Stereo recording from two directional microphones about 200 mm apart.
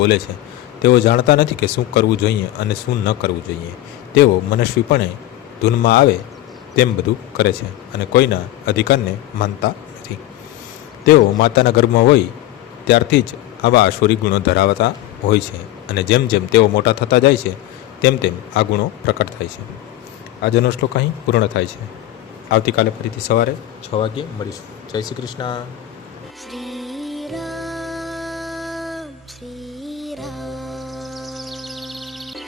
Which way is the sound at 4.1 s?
55° left (ahead or behind).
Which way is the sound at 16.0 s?
55° left (ahead or behind).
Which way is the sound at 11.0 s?
55° left (ahead or behind).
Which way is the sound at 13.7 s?
55° left (ahead or behind).